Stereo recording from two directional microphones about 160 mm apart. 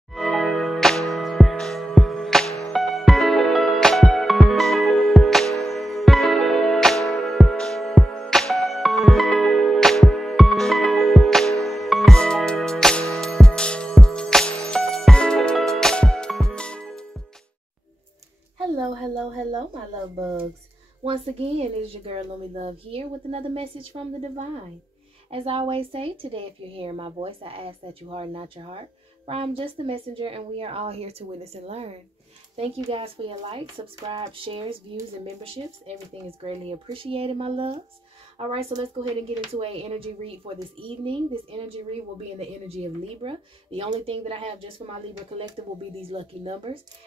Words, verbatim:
Hello, hello, hello, my love bugs. Once again, it is your girl, Lumi Love, here with another message from the divine. As I always say, today, if you're hearing my voice, I ask that you harden not your heart, for I'm just the messenger, and we are all here to witness and learn. Thank you guys for your likes, subscribe, shares, views, and memberships. Everything is greatly appreciated, my loves. All right, so let's go ahead and get into a energy read for this evening. This energy read will be in the energy of Libra. The only thing that I have just for my Libra collective will be these lucky numbers.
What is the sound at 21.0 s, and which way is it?
Speech, 40° right (ahead or behind).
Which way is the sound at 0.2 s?
Centre (ahead or behind).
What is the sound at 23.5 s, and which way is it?
Speech, 35° right (ahead or behind).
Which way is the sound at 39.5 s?
35° right (ahead or behind).